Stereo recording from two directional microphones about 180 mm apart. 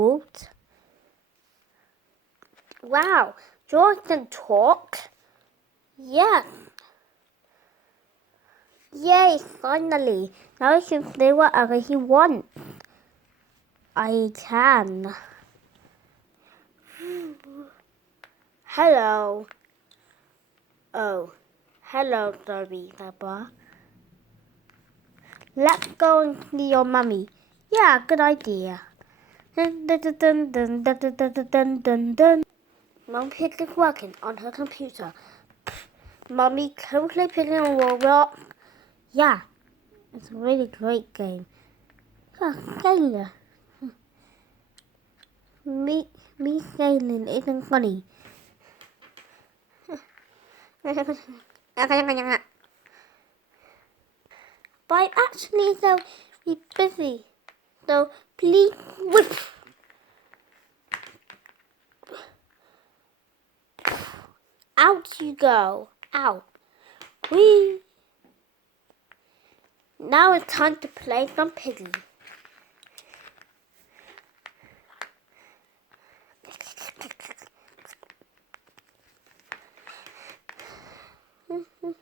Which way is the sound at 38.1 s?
15° right (ahead or behind).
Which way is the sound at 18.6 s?
15° right (ahead or behind).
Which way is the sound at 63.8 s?
25° right (ahead or behind).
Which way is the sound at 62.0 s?
25° right (ahead or behind).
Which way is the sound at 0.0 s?
20° right (ahead or behind).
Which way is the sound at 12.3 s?
5° right (ahead or behind).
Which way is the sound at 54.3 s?
25° right (ahead or behind).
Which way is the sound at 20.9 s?
15° right (ahead or behind).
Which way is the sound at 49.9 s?
15° right (ahead or behind).